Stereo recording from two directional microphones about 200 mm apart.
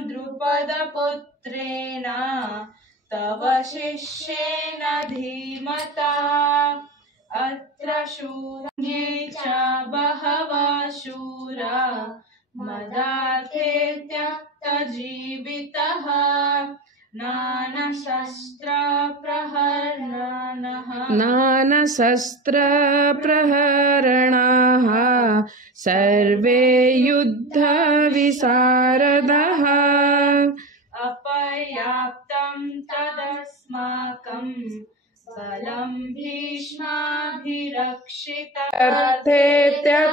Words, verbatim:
द्रुपदपुत्रेण तव शिष्येन धीमता अत्र शूरे च बहवः शूरा मदार्थे त्यक्तजीवितः नानाशस्त्रप्रहरणाः नानाशस्त्रप्रहरणाः सर्वे युद्धविशारदाः अपर्याप्तं तदस्माकं बलं भीष्माभिरक्षितः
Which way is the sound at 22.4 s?
40° right (ahead or behind).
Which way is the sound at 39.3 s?
Centre (ahead or behind).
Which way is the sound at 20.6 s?
40° right (ahead or behind).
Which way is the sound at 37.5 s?
Centre (ahead or behind).